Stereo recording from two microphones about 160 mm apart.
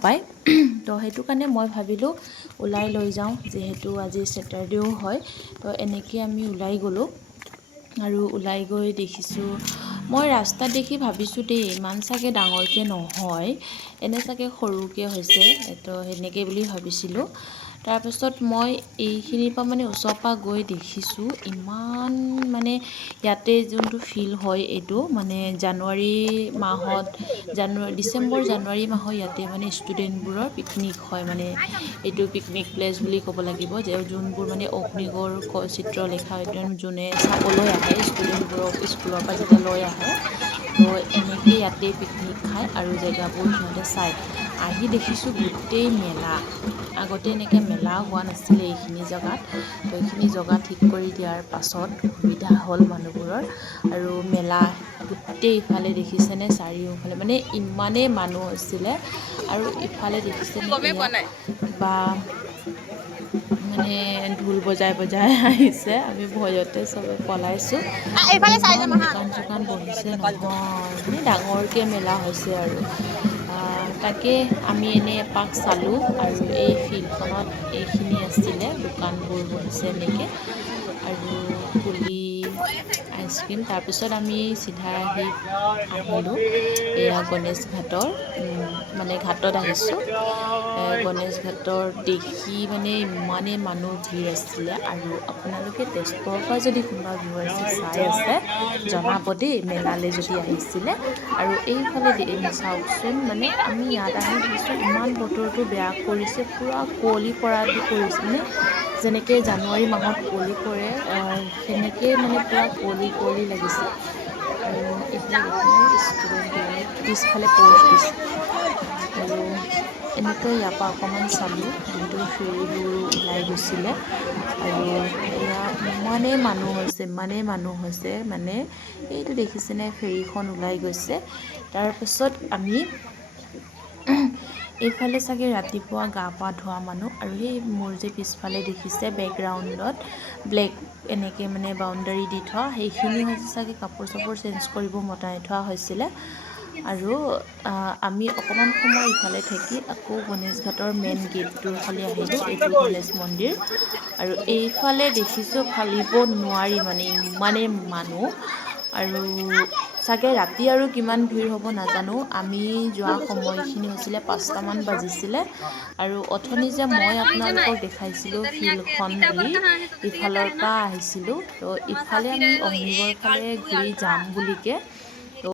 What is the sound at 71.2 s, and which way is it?
A woman's voice, 40° left (ahead or behind).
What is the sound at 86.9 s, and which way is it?
A woman's voice, 40° left (ahead or behind).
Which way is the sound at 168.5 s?
70° right (ahead or behind).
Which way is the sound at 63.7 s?
30° left (ahead or behind).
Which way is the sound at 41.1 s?
30° left (ahead or behind).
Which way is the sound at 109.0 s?
25° left (ahead or behind).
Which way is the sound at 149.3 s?
15° left (ahead or behind).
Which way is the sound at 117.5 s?
40° left (ahead or behind).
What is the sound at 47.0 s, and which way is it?
Speech, 30° left (ahead or behind).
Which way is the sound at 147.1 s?
15° left (ahead or behind).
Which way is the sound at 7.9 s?
45° left (ahead or behind).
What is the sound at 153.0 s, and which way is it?
A woman's voice, 10° left (ahead or behind).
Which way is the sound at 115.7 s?
50° left (ahead or behind).